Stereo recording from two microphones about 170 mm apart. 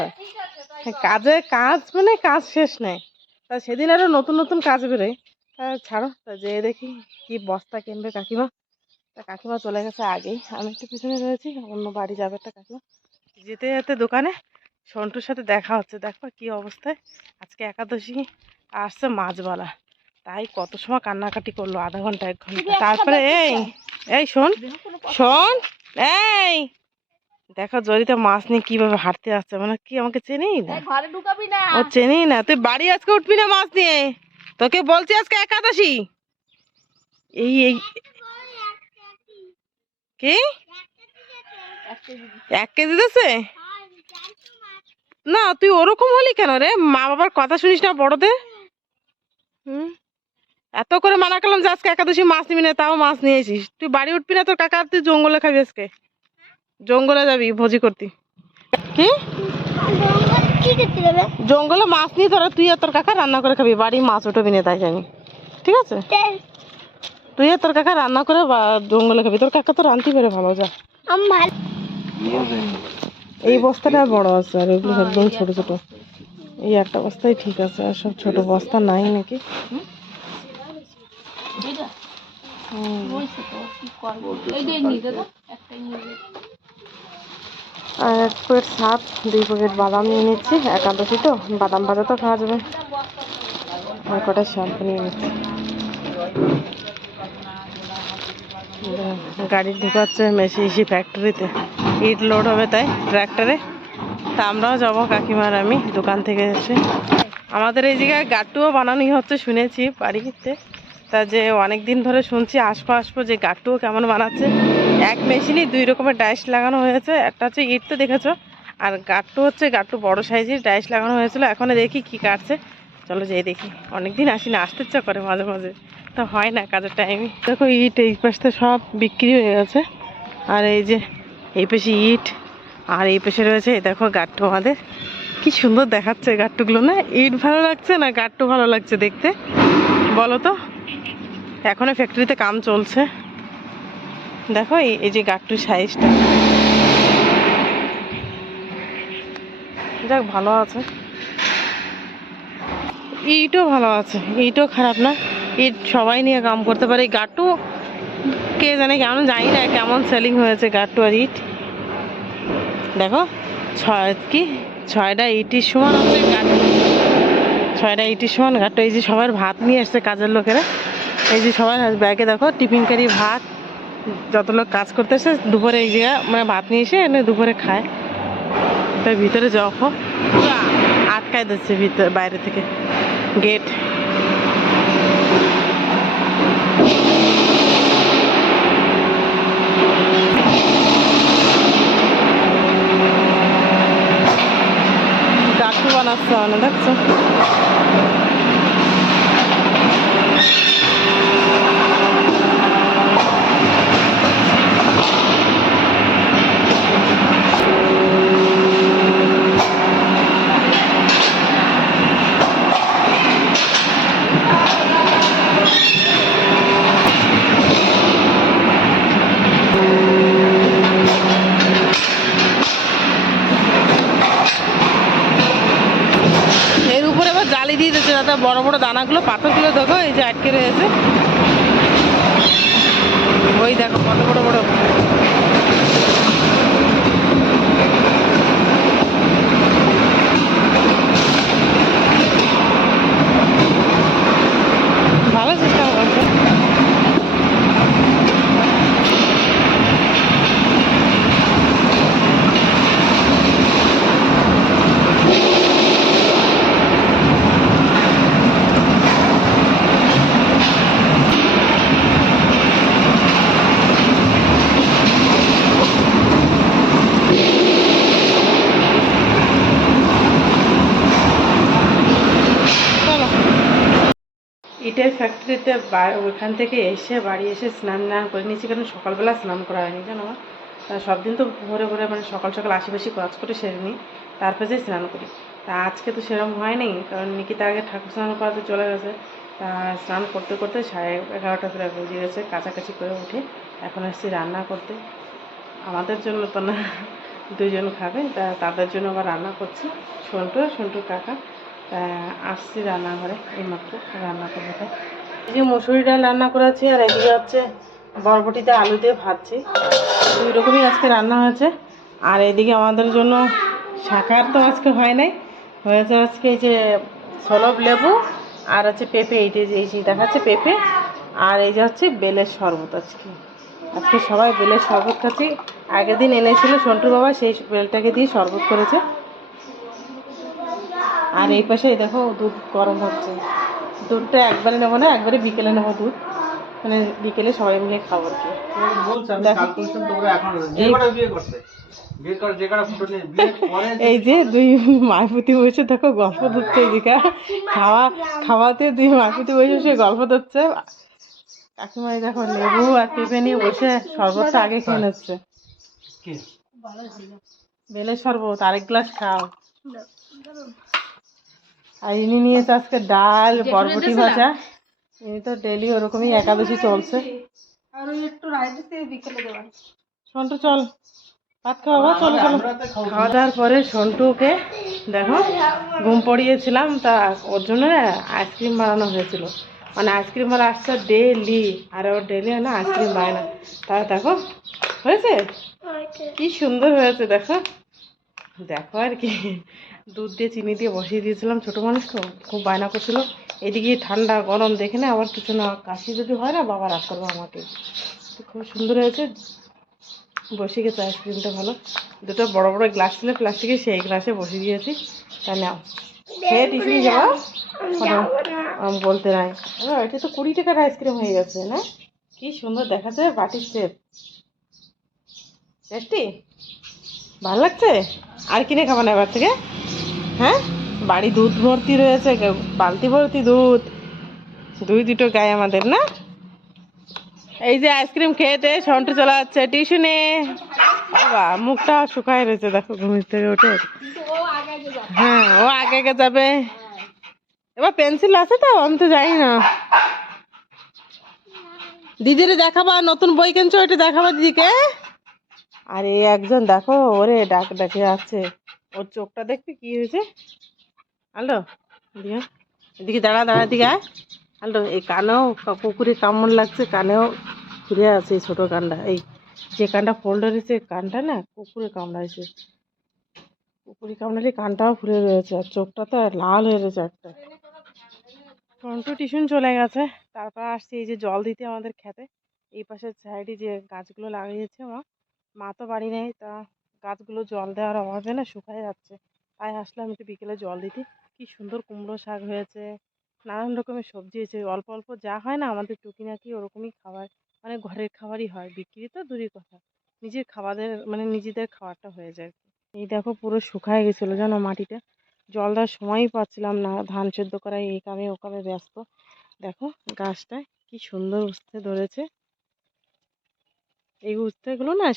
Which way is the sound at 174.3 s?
15° left (ahead or behind).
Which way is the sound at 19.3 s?
25° right (ahead or behind).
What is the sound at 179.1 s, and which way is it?
Speech, 5° left (ahead or behind).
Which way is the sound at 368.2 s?
20° right (ahead or behind).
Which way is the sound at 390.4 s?
Centre (ahead or behind).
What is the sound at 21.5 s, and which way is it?
Speech, 25° right (ahead or behind).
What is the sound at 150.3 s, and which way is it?
Speech, 10° right (ahead or behind).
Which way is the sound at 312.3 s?
35° right (ahead or behind).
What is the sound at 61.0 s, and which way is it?
Speech, 15° left (ahead or behind).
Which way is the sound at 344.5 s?
35° right (ahead or behind).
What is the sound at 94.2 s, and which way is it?
Speech, 15° left (ahead or behind).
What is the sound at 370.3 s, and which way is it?
A woman's voice, 30° right (ahead or behind).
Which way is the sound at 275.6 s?
5° right (ahead or behind).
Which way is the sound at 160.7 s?
10° left (ahead or behind).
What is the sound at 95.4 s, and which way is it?
Music, 15° left (ahead or behind).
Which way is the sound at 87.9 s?
15° left (ahead or behind).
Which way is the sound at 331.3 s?
25° right (ahead or behind).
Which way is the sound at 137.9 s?
5° left (ahead or behind).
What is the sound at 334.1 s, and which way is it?
A woman's voice, 20° right (ahead or behind).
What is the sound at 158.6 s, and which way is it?
Speech, 5° left (ahead or behind).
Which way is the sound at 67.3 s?
15° left (ahead or behind).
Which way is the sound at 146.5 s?
70° left (ahead or behind).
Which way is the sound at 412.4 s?
35° left (ahead or behind).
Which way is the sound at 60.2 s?
40° right (ahead or behind).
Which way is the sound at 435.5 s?
5° left (ahead or behind).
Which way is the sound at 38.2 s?
35° left (ahead or behind).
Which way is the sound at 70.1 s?
35° left (ahead or behind).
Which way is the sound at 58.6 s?
10° left (ahead or behind).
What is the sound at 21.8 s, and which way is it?
Speech, 5° right (ahead or behind).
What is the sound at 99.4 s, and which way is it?
Speech, 10° left (ahead or behind).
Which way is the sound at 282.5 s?
5° right (ahead or behind).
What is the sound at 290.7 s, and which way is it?
A woman's voice, 5° right (ahead or behind).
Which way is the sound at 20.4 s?
20° right (ahead or behind).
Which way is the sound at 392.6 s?
Centre (ahead or behind).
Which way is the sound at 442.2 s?
25° left (ahead or behind).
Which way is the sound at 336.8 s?
25° right (ahead or behind).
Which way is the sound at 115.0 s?
5° right (ahead or behind).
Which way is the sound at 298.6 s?
10° right (ahead or behind).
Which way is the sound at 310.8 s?
20° right (ahead or behind).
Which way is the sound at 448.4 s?
5° right (ahead or behind).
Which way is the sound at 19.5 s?
Centre (ahead or behind).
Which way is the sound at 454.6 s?
10° left (ahead or behind).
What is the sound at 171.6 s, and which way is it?
Speech, 20° left (ahead or behind).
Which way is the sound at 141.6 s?
10° left (ahead or behind).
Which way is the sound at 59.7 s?
20° left (ahead or behind).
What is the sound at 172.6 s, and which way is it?
Speech, 25° left (ahead or behind).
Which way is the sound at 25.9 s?
5° left (ahead or behind).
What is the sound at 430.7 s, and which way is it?
Dog, 50° right (ahead or behind).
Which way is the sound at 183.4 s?
10° left (ahead or behind).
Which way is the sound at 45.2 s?
Centre (ahead or behind).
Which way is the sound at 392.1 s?
20° left (ahead or behind).